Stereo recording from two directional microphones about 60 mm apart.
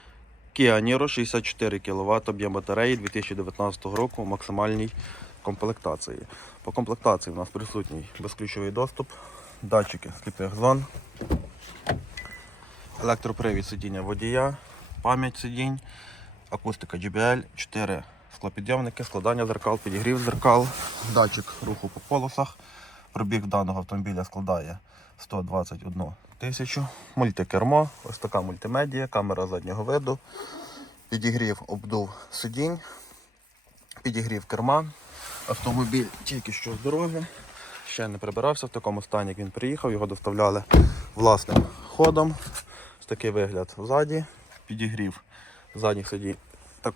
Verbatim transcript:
Kia Niro, шістдесят чотири кіловат, об'єм батареї, дві тисячі дев'ятнадцятого року, максимальній комплектації. По комплектації у нас присутній безключовий доступ, датчики сліпих зон, електропривід сидіння водія, пам'ять сидінь, акустика джі бі ел, чотири склопідйомники, складання дзеркал, підігрів дзеркал, датчик руху по полосах. Пробіг даного автомобіля складає сто двадцять одну тисячу. Мультикермо, ось така мультимедія, камера заднього виду, підігрів обдув сидінь, підігрів керма. Автомобіль тільки що з дороги, ще не прибирався в такому стані, як він приїхав, його доставляли власним ходом. Ось такий вигляд ззаді, підігрів задніх сидінь. Так,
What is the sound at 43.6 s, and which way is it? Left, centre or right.
Speech, left.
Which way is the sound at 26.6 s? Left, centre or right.
Centre.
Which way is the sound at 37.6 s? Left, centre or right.
Left.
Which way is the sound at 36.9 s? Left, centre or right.
Centre.